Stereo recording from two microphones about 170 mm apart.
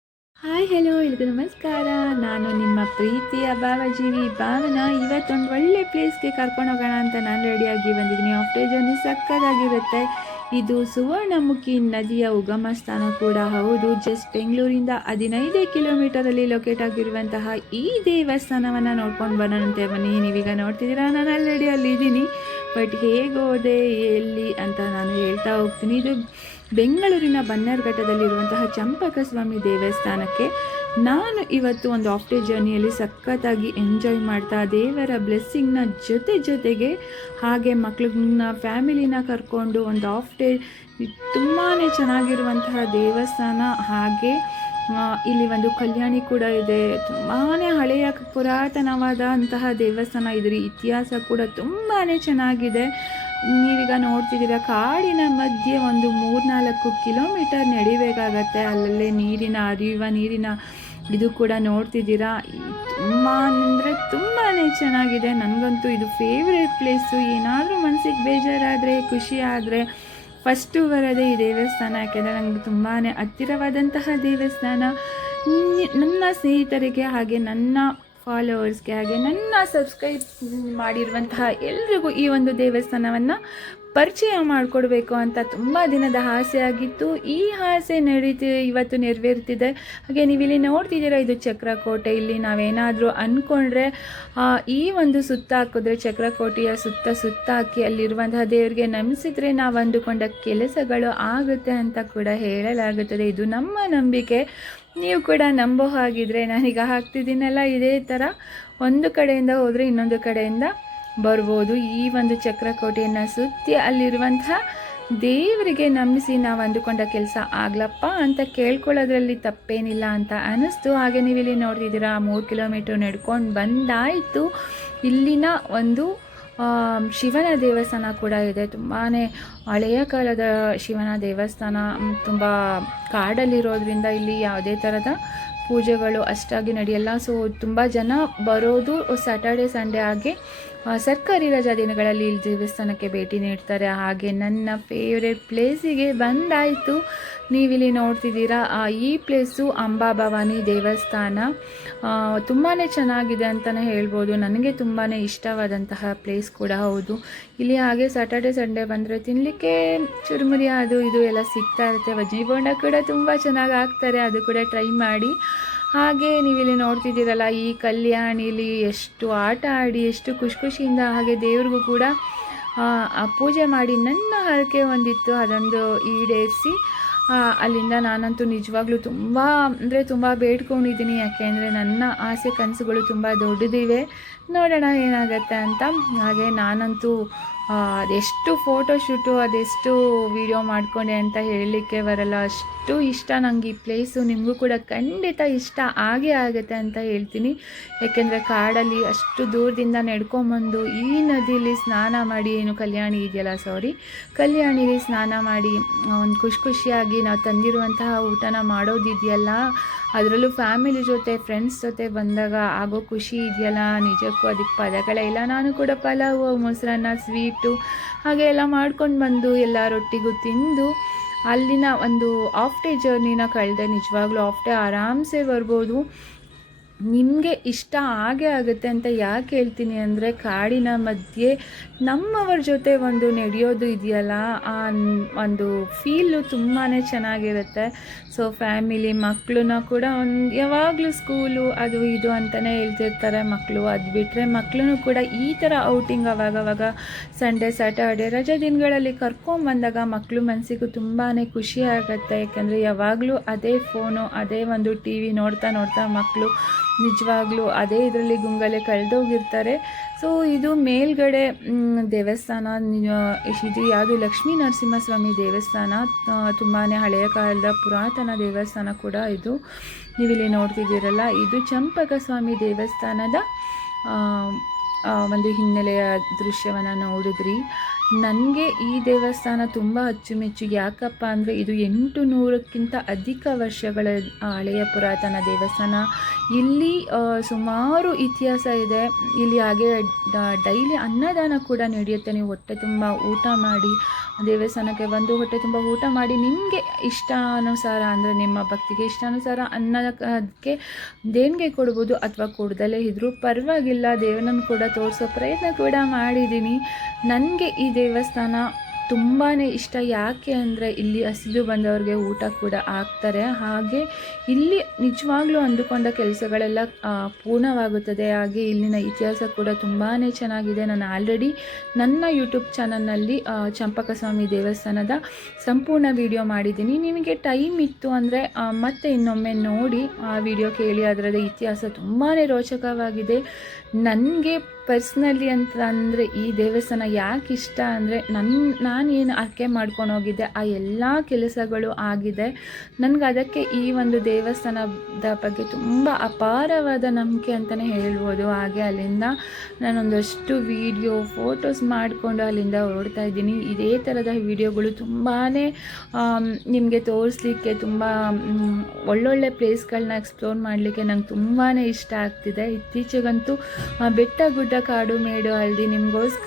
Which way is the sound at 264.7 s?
Centre (ahead or behind).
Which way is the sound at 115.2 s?
50° left (ahead or behind).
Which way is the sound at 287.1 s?
5° left (ahead or behind).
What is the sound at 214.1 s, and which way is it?
Speech, 55° left (ahead or behind).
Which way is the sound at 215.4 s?
5° left (ahead or behind).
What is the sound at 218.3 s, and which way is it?
Speech, 5° left (ahead or behind).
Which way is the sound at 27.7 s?
15° left (ahead or behind).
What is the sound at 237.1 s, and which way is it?
A woman's voice, 5° left (ahead or behind).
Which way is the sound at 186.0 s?
55° left (ahead or behind).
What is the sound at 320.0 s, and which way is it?
A woman's voice, 5° left (ahead or behind).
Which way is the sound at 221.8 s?
5° left (ahead or behind).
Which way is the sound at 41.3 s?
15° left (ahead or behind).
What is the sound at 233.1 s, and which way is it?
Speech, 45° left (ahead or behind).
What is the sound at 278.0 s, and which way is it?
Speech, 65° left (ahead or behind).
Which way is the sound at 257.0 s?
60° left (ahead or behind).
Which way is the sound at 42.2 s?
10° left (ahead or behind).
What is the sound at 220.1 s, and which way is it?
Speech, 55° left (ahead or behind).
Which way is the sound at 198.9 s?
45° left (ahead or behind).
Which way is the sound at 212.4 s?
5° left (ahead or behind).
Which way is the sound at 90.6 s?
5° left (ahead or behind).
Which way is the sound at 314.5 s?
45° left (ahead or behind).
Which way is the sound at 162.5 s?
5° left (ahead or behind).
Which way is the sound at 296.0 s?
Centre (ahead or behind).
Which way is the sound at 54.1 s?
20° left (ahead or behind).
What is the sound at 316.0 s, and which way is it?
A woman's voice, centre (ahead or behind).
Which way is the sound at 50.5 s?
Centre (ahead or behind).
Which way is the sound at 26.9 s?
Centre (ahead or behind).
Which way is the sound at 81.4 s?
10° left (ahead or behind).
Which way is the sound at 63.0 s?
20° left (ahead or behind).